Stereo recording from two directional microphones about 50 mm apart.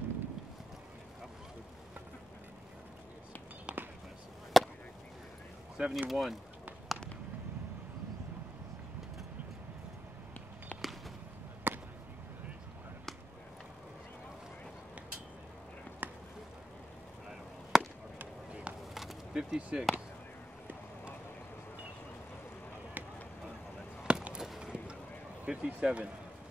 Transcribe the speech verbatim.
seventy-one. fifty-six. fifty-seven.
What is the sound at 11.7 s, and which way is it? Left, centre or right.
Chop, right.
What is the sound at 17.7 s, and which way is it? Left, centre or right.
Chop, centre.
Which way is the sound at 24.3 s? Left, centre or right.
Centre.